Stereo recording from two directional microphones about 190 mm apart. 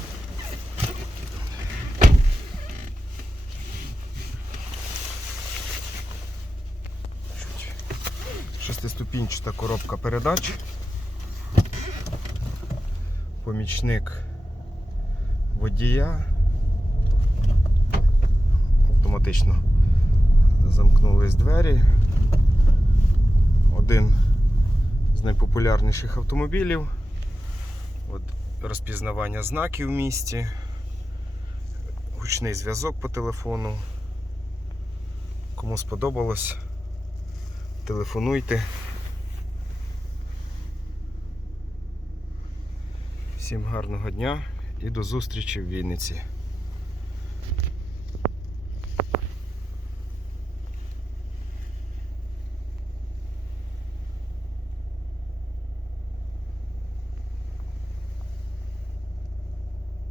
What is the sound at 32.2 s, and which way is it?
Speech, 15° right (ahead or behind).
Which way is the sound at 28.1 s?
5° left (ahead or behind).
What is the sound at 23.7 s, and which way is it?
Vehicle, 15° left (ahead or behind).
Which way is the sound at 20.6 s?
20° left (ahead or behind).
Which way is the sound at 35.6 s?
15° right (ahead or behind).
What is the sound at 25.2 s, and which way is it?
Speech, 20° left (ahead or behind).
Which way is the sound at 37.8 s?
Centre (ahead or behind).